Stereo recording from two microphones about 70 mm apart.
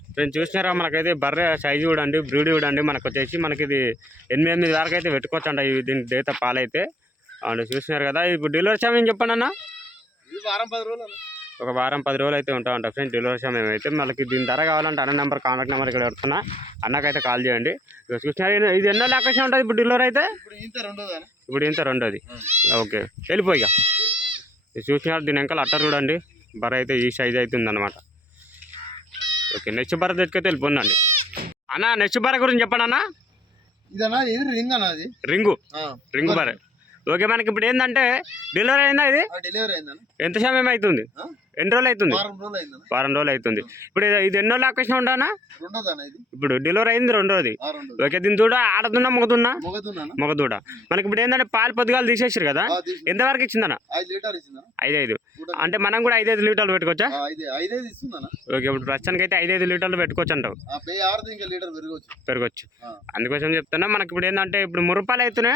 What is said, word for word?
Friends చూసినారా మనకైతే బర్రె సైజు చూడండి, బ్రీడ్ చూడండి. మనకు వచ్చేసి మనకి ఇది ఎనిమిది ఎనిమిది వరకు అయితే పెట్టుకోవచ్చు అంట దీని డేత పాలైతే. అవును చూసినారు కదా. ఇప్పుడు డెలివరీ సమయం చెప్పండి అన్న. ఒక వారం పది రోజులు అయితే ఉంటామంట ఫ్రెండ్స్ డెలివరీ సమయం అయితే. మనకి దీని ధర కావాలంటే అన్న నెంబర్ కాంటాక్ట్ నెంబర్ ఇక్కడ పెడుతున్నా, అన్నకైతే కాల్ చేయండి. చూసినారు ఇది ఎన్నో లొకేషన్ ఉంటుంది ఇప్పుడు డెలివరీ అయితే? ఇప్పుడు ఇంత రెండోది. ఓకే వెళ్ళిపోయిగా. చూసినారు దీని వెనకాల అట్టర్ చూడండి, బర్రె అయితే ఈ సైజ్ అయితే ఉందన్నమాట. ఓకే నెక్స్ట్ బర్రె తెచ్చుకైతే వెళ్ళిపోండి అన్న. నెక్స్ట్ బర్రె గురించి చెప్పండి అన్న. రింగ్ అన్నది రింగు రింగు బర్రె. ఓకే మనకి ఇప్పుడు ఏంటంటే డెలివరీ అయిందా ఇది? ఎంత సమయం అవుతుంది? ఎన్ని రోజులు అవుతుంది? వారం రోజులు అవుతుంది. ఇప్పుడు ఇది ఎన్నో లొకేషన్ ఉంటానా? ఇప్పుడు డెలివరీ అయింది రెండోది. ఓకే దీని దూడ ఆడుతున్నా మొగదున్నా? మొగదూడ. మనకి ఇప్పుడు ఏంటంటే పాలు పొద్దుగాలు తీసేసారు కదా, ఎంతవరకు ఇచ్చిందన్న? ఐదు ఐదు అంటే మనం కూడా ఐదు ఐదు లీటర్లు పెట్టుకోవచ్చా? ఓకే ఇప్పుడు ప్రస్తుతానికి అయితే ఐదు ఐదు లీటర్లు పెట్టుకోవచ్చు అంటావు? పెరగచ్చు. అందుకోసం చెప్తున్నా. మనకి ఇప్పుడు ఏంటంటే ఇప్పుడు మురుపాలు అవుతున్నాయి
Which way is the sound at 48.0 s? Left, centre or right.
Right.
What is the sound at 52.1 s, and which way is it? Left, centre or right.
A man's voice, right.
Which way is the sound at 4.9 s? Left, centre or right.
Right.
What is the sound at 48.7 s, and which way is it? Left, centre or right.
Speech, right.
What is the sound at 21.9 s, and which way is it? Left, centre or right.
Speech, right.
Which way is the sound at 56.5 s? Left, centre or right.
Right.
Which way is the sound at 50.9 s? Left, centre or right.
Right.